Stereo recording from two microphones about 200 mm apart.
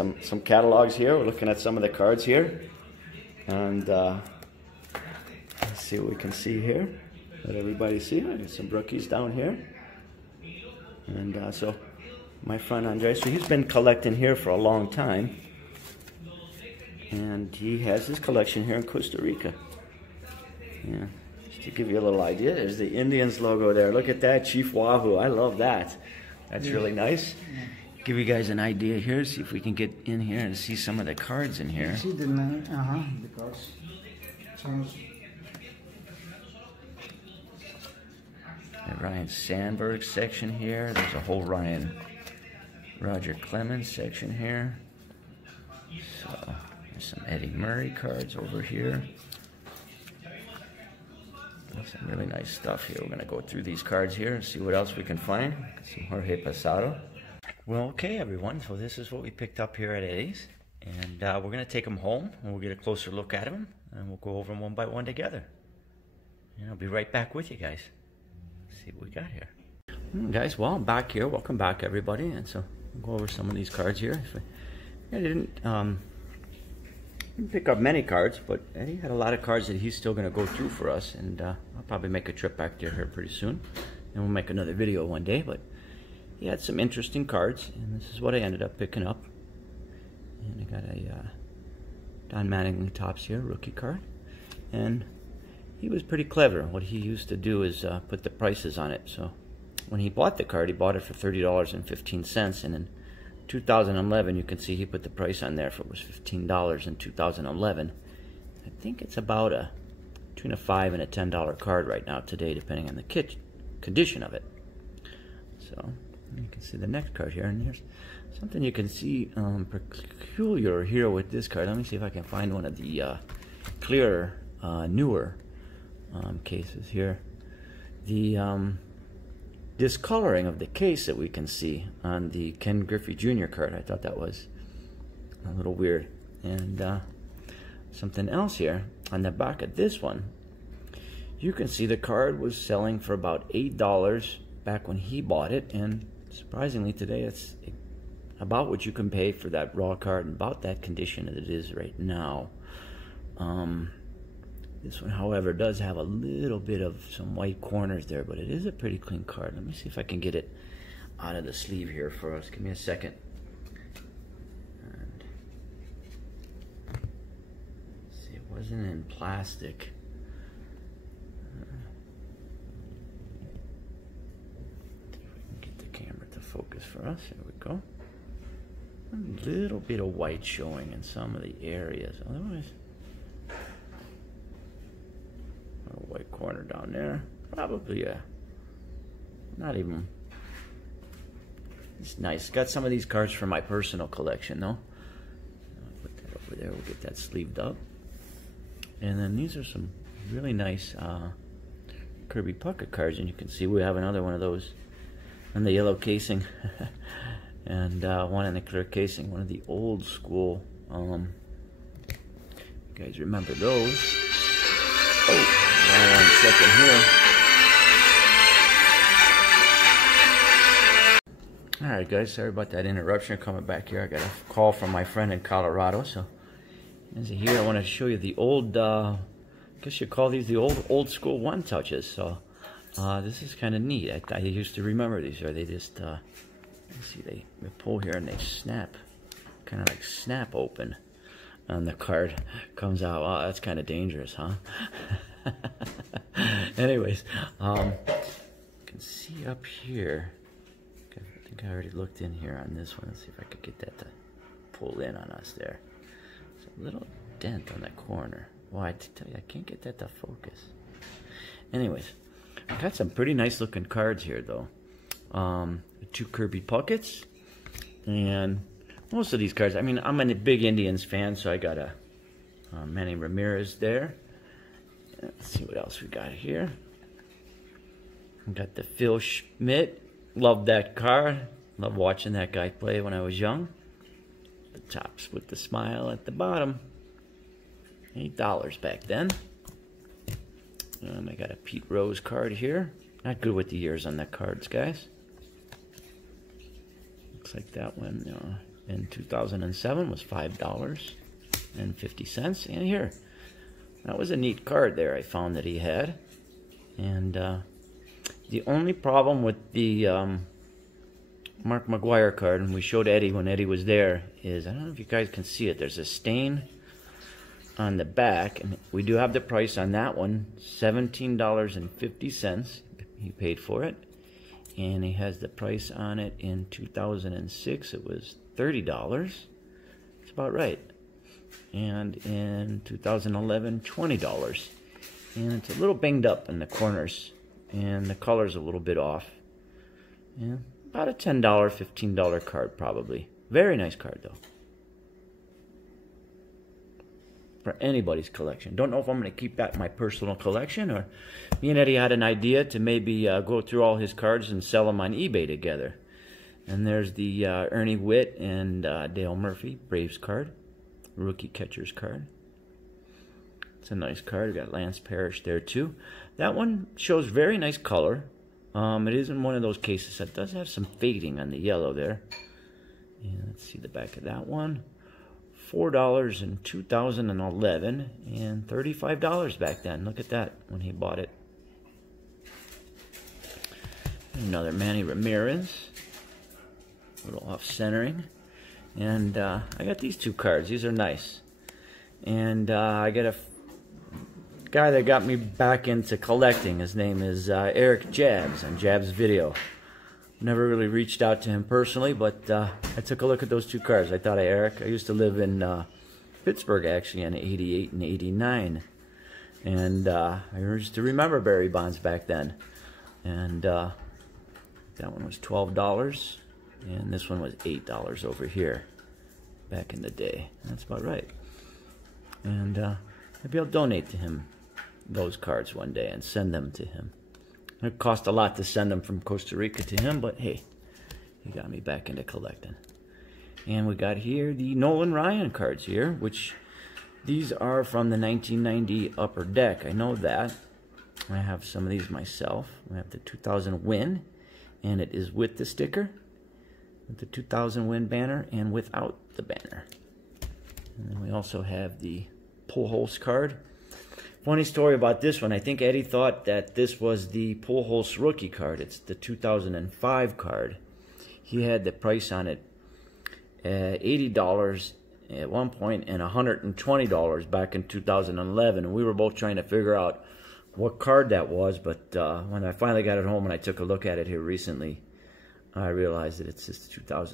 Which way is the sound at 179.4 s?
10° right (ahead or behind).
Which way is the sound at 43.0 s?
15° left (ahead or behind).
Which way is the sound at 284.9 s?
Centre (ahead or behind).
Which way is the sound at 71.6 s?
5° left (ahead or behind).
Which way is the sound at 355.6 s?
5° right (ahead or behind).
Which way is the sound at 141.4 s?
10° right (ahead or behind).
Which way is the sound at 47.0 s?
10° left (ahead or behind).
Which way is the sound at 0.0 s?
20° left (ahead or behind).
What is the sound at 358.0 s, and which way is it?
Speech, 5° right (ahead or behind).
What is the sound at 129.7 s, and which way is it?
Speech, 10° right (ahead or behind).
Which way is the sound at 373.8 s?
Centre (ahead or behind).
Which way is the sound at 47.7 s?
15° left (ahead or behind).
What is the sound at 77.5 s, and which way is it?
Speech, 5° left (ahead or behind).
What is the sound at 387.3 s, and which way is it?
Speech, 5° right (ahead or behind).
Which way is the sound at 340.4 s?
Centre (ahead or behind).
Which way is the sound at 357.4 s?
Centre (ahead or behind).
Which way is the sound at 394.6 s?
10° right (ahead or behind).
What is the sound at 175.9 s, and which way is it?
Whispering, 15° right (ahead or behind).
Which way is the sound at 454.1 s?
15° right (ahead or behind).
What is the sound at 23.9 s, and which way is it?
A man's voice, 20° left (ahead or behind).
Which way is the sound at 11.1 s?
15° left (ahead or behind).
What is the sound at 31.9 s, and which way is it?
Speech, 15° right (ahead or behind).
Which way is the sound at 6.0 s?
25° left (ahead or behind).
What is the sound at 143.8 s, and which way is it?
Speech, 10° right (ahead or behind).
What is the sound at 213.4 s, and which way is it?
Music, 50° left (ahead or behind).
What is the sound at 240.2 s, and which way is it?
Speech, 5° right (ahead or behind).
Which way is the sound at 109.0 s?
10° right (ahead or behind).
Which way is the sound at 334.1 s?
Centre (ahead or behind).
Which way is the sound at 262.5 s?
Centre (ahead or behind).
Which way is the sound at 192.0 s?
15° right (ahead or behind).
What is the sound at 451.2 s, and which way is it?
Speech, 5° right (ahead or behind).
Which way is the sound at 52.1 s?
15° left (ahead or behind).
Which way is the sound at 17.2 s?
15° left (ahead or behind).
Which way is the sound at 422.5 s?
5° right (ahead or behind).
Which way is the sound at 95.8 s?
5° right (ahead or behind).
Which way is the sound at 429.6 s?
5° right (ahead or behind).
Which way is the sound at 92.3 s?
10° right (ahead or behind).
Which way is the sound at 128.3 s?
10° right (ahead or behind).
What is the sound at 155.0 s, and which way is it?
Speech, 10° right (ahead or behind).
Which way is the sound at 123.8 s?
10° right (ahead or behind).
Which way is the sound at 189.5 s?
15° right (ahead or behind).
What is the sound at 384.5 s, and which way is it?
Speech, 5° right (ahead or behind).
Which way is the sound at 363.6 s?
5° right (ahead or behind).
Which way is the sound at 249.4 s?
Centre (ahead or behind).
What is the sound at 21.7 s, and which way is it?
Speech, 15° left (ahead or behind).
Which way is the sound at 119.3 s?
5° right (ahead or behind).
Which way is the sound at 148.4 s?
10° right (ahead or behind).